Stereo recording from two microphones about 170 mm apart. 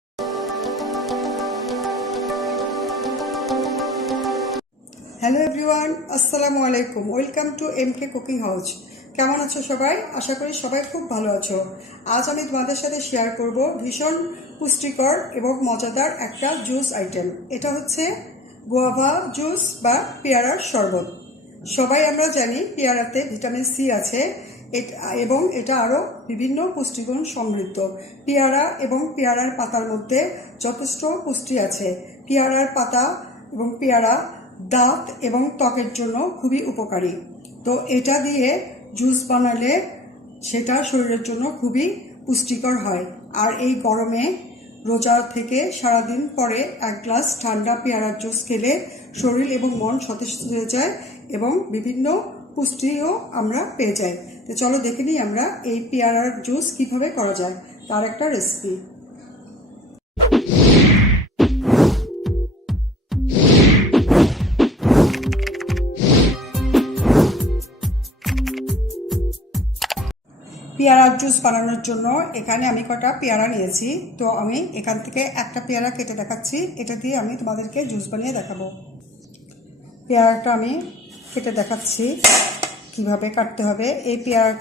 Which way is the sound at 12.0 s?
40° left (ahead or behind).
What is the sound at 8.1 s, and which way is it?
A woman's voice, 65° left (ahead or behind).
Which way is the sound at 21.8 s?
40° left (ahead or behind).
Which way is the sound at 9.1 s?
40° left (ahead or behind).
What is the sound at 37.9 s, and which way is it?
A woman's voice, 40° left (ahead or behind).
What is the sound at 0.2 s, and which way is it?
Music, centre (ahead or behind).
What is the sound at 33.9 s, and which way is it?
A woman's voice, 40° left (ahead or behind).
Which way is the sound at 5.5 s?
40° left (ahead or behind).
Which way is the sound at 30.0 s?
40° left (ahead or behind).